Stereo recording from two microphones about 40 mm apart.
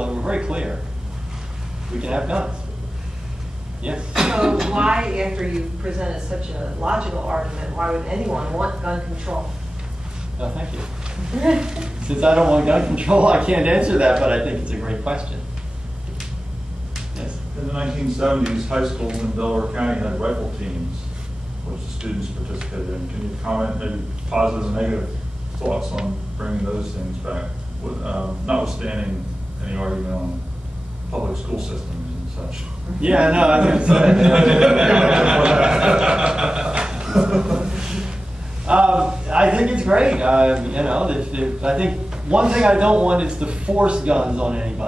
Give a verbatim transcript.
We're very clear. We can have guns. Yes? So why, after you presented such a logical argument, why would anyone want gun control? No, thank you. Since I don't want gun control, I can't answer that, but I think it's a great question. Yes? In the nineteen seventies, high schools in Delaware County had rifle teams, which the students participated in. Can you comment, maybe positive and negative thoughts on bringing those things back, with, um, notwithstanding any argument on public school systems and such? Yeah, no, I was going to say. um, I think it's great. Uh, you know, if, if, I think one thing I don't want is to force guns on anybody.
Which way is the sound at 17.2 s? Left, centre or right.
Right.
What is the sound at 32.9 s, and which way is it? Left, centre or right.
A man's voice, right.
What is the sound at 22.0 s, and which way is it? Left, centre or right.
Speech, right.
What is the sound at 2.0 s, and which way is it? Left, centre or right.
Speech, right.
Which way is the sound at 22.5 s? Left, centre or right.
Right.